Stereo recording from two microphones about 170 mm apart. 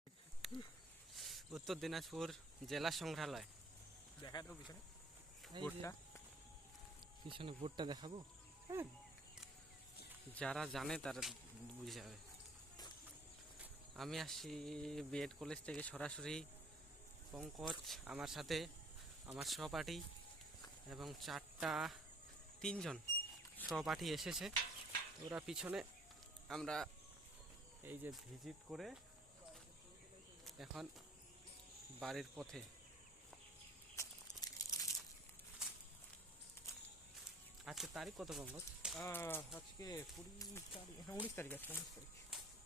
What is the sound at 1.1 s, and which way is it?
Speech, centre (ahead or behind).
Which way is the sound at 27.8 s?
10° right (ahead or behind).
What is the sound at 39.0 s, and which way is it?
Speech, 15° left (ahead or behind).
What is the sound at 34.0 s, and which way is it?
Crumpling, 20° left (ahead or behind).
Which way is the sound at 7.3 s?
30° right (ahead or behind).